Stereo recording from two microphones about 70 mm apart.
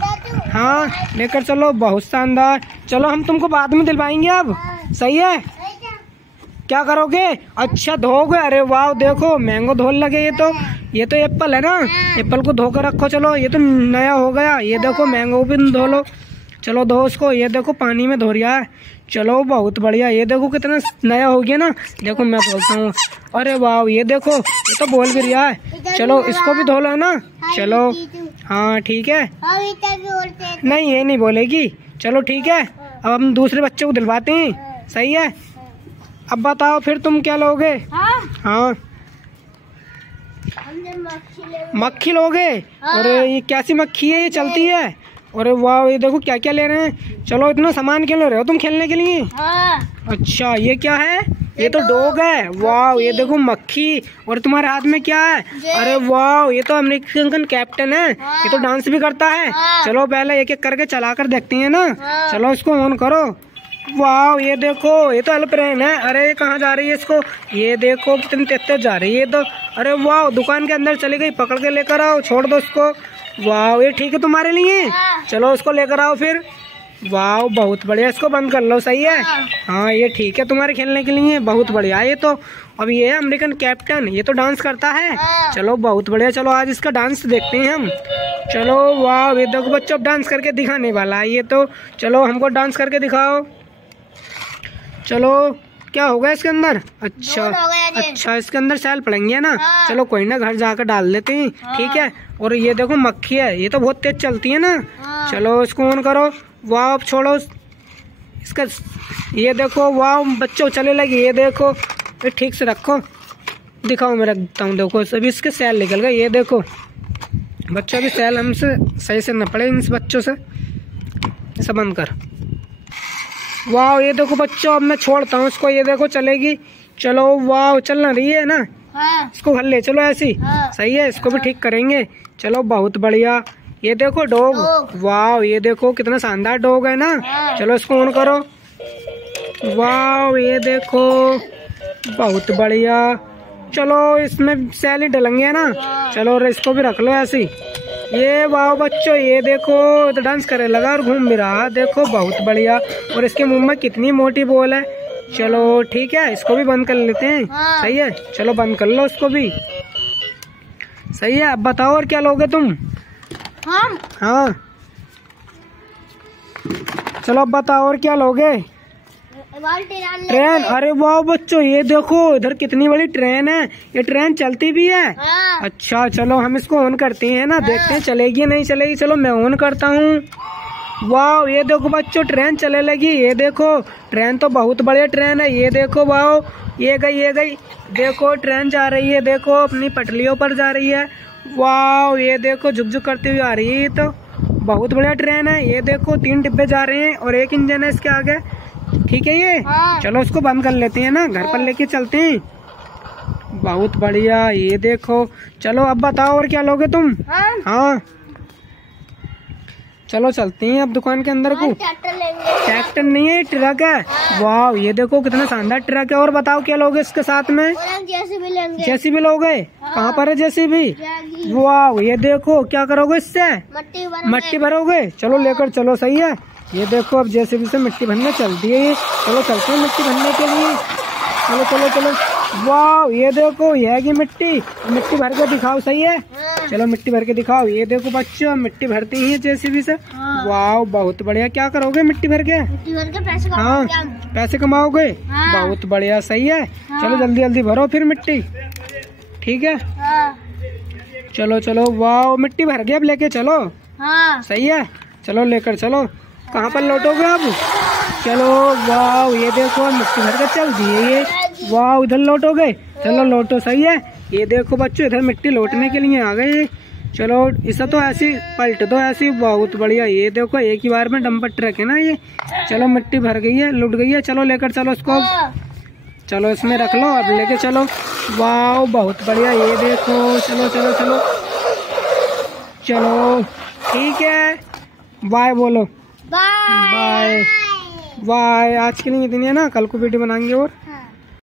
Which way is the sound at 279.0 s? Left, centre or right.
Centre.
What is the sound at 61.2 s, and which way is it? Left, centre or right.
Speech, left.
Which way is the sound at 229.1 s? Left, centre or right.
Centre.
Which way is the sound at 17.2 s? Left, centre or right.
Left.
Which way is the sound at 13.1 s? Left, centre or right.
Left.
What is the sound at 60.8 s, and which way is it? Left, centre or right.
Speech, left.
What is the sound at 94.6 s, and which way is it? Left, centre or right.
Speech, left.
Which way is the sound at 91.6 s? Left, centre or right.
Left.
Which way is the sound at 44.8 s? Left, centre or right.
Left.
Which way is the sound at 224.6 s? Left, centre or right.
Left.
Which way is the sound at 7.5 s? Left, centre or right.
Left.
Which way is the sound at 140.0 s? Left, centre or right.
Left.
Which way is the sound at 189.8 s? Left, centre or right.
Left.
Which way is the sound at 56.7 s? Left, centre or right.
Left.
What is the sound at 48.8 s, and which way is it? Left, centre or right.
Speech, left.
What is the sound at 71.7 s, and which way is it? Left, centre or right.
Speech, left.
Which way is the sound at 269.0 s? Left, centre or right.
Left.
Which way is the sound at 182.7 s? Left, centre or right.
Left.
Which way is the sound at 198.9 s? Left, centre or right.
Left.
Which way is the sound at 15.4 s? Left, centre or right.
Left.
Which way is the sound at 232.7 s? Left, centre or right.
Left.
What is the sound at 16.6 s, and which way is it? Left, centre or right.
Speech, left.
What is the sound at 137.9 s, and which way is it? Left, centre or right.
Speech, left.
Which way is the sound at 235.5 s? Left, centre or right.
Left.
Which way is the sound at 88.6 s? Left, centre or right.
Centre.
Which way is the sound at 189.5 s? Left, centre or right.
Left.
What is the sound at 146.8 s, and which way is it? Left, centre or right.
Speech, left.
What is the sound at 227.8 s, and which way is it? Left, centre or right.
Speech, left.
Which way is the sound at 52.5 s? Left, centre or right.
Left.